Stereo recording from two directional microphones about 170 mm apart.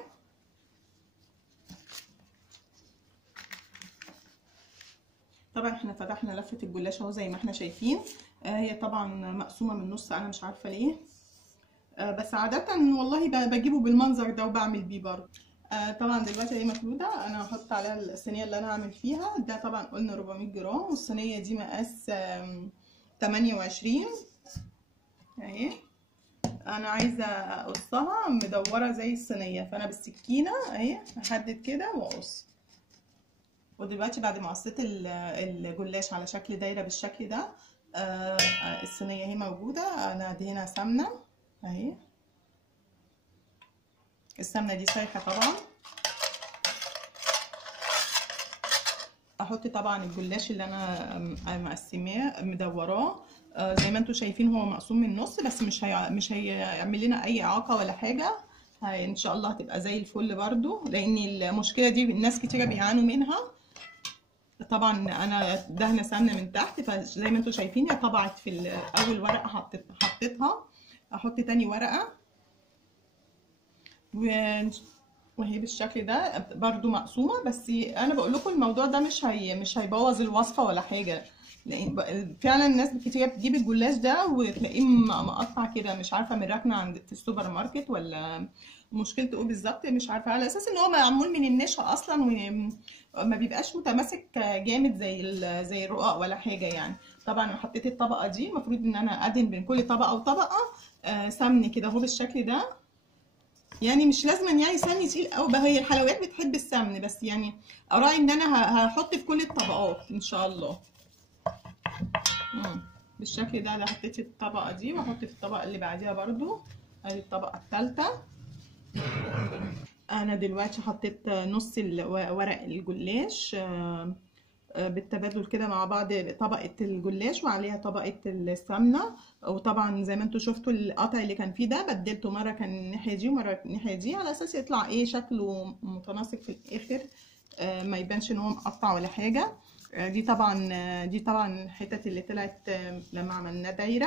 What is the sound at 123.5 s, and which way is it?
Speech, 35° right (ahead or behind).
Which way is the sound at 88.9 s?
45° right (ahead or behind).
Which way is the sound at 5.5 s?
35° right (ahead or behind).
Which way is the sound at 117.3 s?
35° right (ahead or behind).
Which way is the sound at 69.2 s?
40° right (ahead or behind).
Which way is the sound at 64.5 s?
35° right (ahead or behind).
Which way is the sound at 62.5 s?
40° right (ahead or behind).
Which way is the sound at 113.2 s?
35° right (ahead or behind).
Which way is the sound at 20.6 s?
35° right (ahead or behind).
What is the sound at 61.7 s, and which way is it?
Speech, 30° right (ahead or behind).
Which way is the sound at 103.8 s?
40° right (ahead or behind).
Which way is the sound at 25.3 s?
10° right (ahead or behind).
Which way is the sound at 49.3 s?
30° right (ahead or behind).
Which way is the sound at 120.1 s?
30° right (ahead or behind).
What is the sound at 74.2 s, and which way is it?
A woman's voice, 45° right (ahead or behind).